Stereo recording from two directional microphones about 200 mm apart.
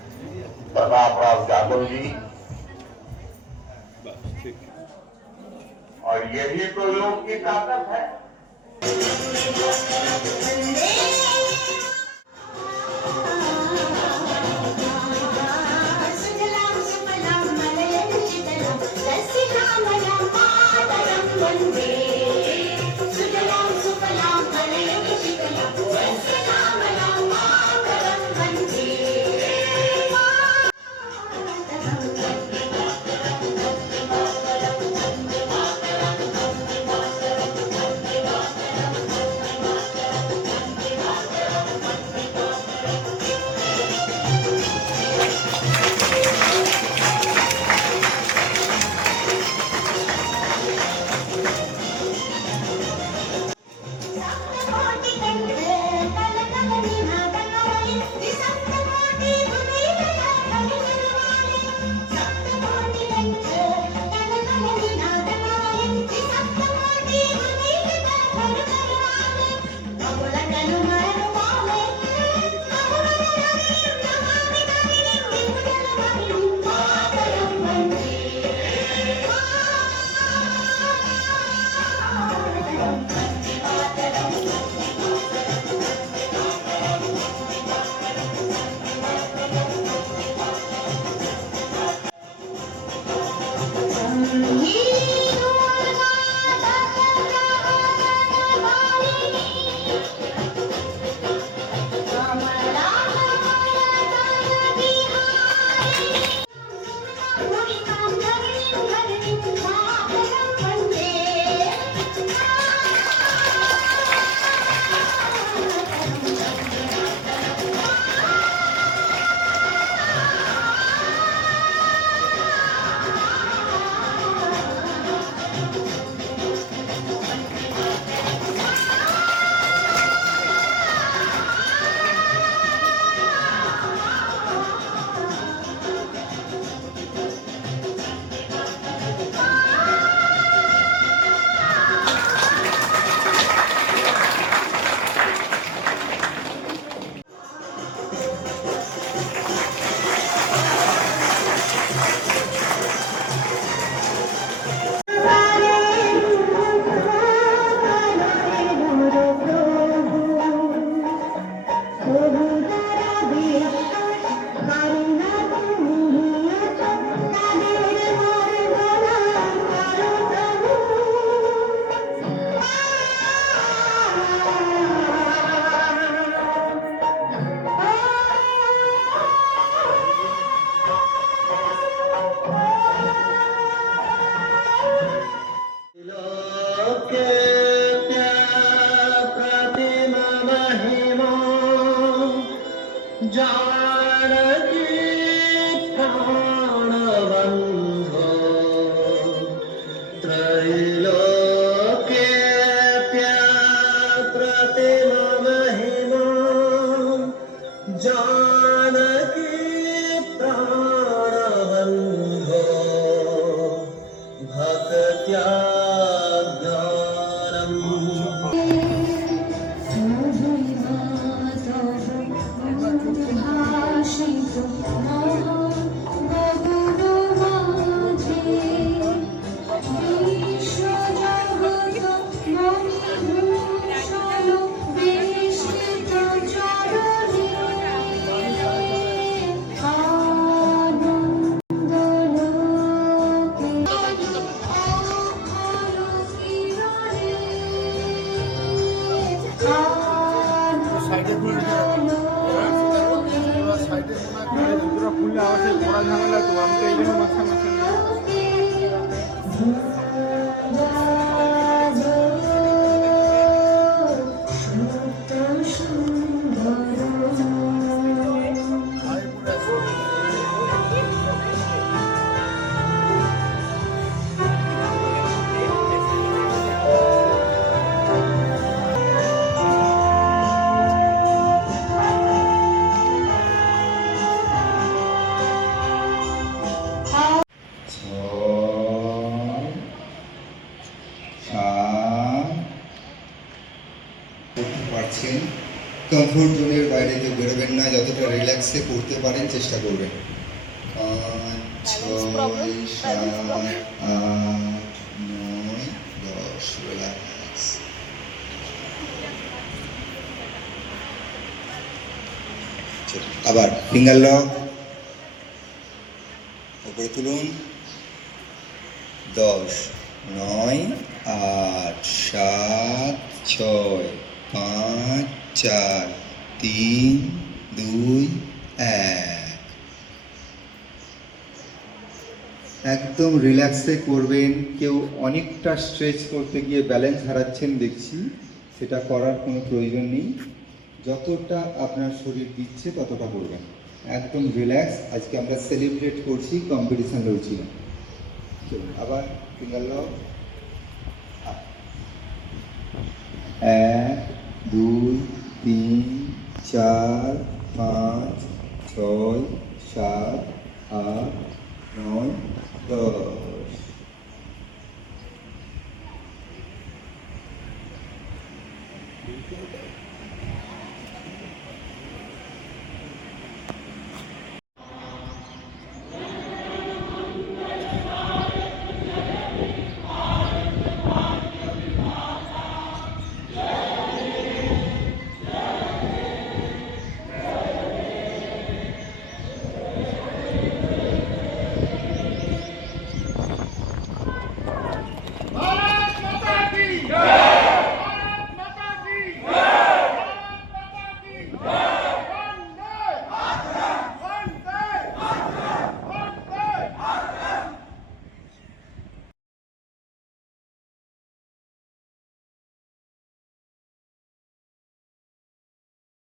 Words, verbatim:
प्रतापराव यादव जी, और यही तो लोग की ताकत है। কমফোর্ট জোনের বাইরে যে বেরোবেন না, যতটা রিল্যাক্সে করতে পারেন চেষ্টা করবেন। পাঁচ ছয় সাত আট নয় দশ রিল্যাক্স। আবার ফিঙ্গার লক, উপরে তুলুন। দশ নয় আট সাত ছয় পাঁচ চার তিন দুই এক। একদম রিল্যাক্সে করবেন। কেউ অনেকটা স্ট্রেচ করতে গিয়ে ব্যালেন্স হারাচ্ছেন দেখছি, সেটা করার কোনো প্রয়োজন নেই। যতটা আপনার শরীর দিচ্ছে ততটা করবেন, একদম রিল্যাক্স। আজকে আমরা সেলিব্রেট করছি, কম্পিটিশান লড়ছি না। আবার ফিঙ্গার লক, এক দুই তিন চার পাঁচ ছয় সাত আট নয় দশ।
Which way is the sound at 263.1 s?
55° left (ahead or behind).